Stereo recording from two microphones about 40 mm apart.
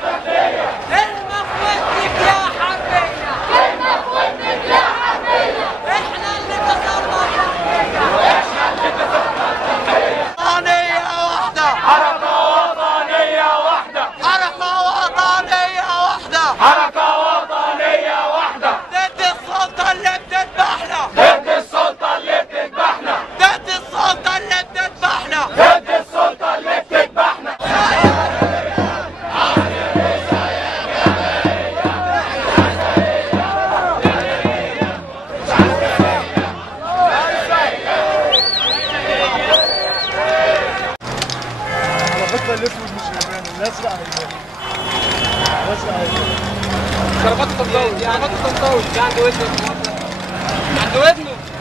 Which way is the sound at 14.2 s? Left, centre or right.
Centre.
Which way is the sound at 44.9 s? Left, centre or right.
Centre.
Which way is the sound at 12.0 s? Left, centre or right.
Right.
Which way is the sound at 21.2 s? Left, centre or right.
Centre.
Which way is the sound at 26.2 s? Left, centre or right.
Right.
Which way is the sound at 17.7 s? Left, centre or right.
Right.